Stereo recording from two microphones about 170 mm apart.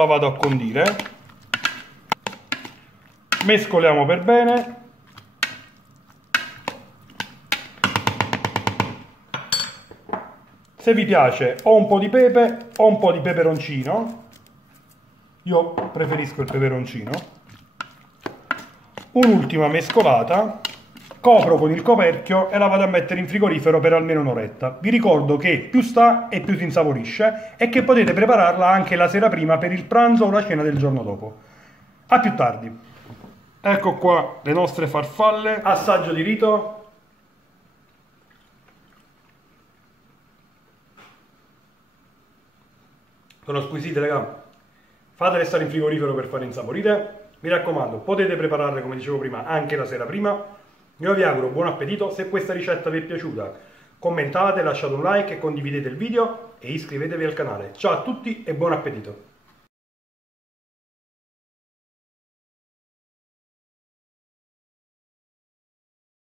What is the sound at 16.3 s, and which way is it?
Speech, 10° left (ahead or behind).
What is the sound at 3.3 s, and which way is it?
Speech, 5° left (ahead or behind).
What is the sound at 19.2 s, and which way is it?
Speech, centre (ahead or behind).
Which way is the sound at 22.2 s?
10° left (ahead or behind).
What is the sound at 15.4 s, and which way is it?
Speech, 25° left (ahead or behind).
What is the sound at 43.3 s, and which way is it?
Speech, 5° left (ahead or behind).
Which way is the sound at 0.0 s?
Centre (ahead or behind).